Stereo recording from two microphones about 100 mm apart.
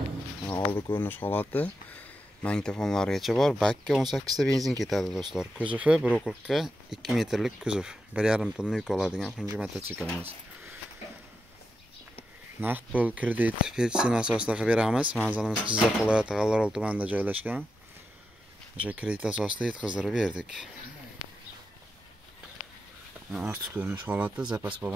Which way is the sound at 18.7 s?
15° right (ahead or behind).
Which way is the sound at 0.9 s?
20° left (ahead or behind).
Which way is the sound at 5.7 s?
15° right (ahead or behind).